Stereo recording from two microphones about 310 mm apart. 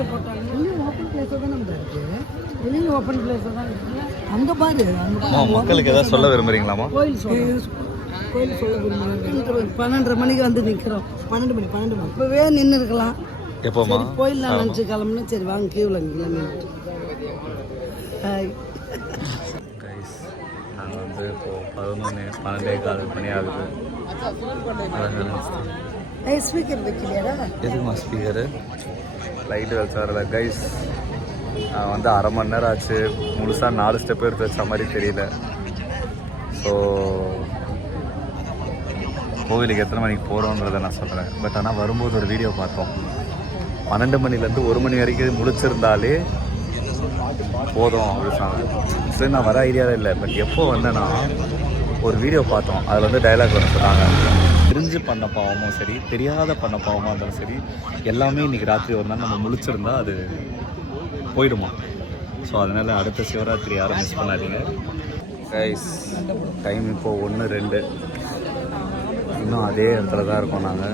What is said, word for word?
மக்களுக்கு ஏதாவது சொல்ல விரும்புறீங்களாமா? கோயில் சொல்ல விரும்புறேன். பன்னெண்டரை மணிக்கு வந்து நிற்கிறோம். பன்னெண்டு மணி பன்னெண்டு மணி இப்போவே நின்று இருக்கலாம். எப்போமா கோயில் நான் நினச்சி கிளம்புனா சரி வாங்க கீவில் நின்று. ஹாய் கைஸ், நாங்கள் வந்து இப்போது பதினொன்று பன்னெண்டே கால் மணி ஆகுது. ஸ்பீக்கர் வைக்கலையாடா? எதுமா ஸ்பீக்கரு? லைட்டு வச்சு வரல கைஸ். வந்து அரை மணி நேரம் ஆச்சு. முழுசாக நாலு ஸ்டெப் எடுத்து வச்ச மாதிரி தெரியல. ஸோ கோவிலுக்கு எத்தனை மணிக்கு போகிறோன்றதை நான் சொல்கிறேன். பட் ஆனால் வரும்போது ஒரு வீடியோ பார்த்தோம். பன்னெண்டு மணிலேருந்து ஒரு மணி வரைக்கும் முடிச்சிருந்தாலே போதும் அப்படின்னு சொன்னாங்க. சரி, நான் வர ஐடியாவே இல்லை. பட் எப்போ வந்தேன்னா ஒரு வீடியோ பார்த்தோம். அதில் வந்து டைலாக் வந்து சொன்னாங்க, தெரிஞ்சு பண்ண பாவமும் சரி தெரியாத பண்ண பாவமாக இருந்தாலும் சரி எல்லாமே இன்றைக்கி ராத்திரி ஒரு நாள் நம்ம முழிச்சிருந்தா அது போயிடுமா. ஸோ அதனால் அடுத்த சிவராத்திரி யாரும் மிஸ் பண்ணாதீங்க கைஸ். டைம் இப்போது ஒன்று ரெண்டு இன்னும் அதே இடத்துல தான் இருக்கோம் நாங்கள்.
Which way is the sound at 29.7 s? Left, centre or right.
Centre.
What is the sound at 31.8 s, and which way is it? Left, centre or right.
Speech, centre.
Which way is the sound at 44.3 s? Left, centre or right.
Left.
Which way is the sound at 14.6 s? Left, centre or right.
Centre.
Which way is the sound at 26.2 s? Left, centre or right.
Centre.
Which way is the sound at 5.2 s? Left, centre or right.
Centre.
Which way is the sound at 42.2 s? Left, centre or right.
Left.